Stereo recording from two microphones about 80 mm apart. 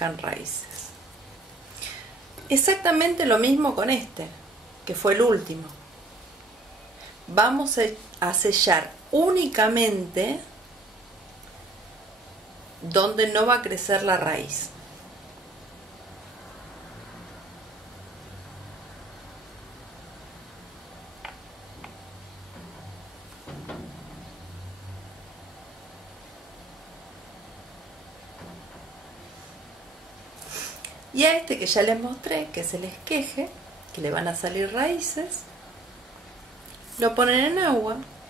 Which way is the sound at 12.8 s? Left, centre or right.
Right.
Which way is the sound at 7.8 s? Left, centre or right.
Right.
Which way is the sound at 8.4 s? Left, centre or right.
Right.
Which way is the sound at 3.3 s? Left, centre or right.
Centre.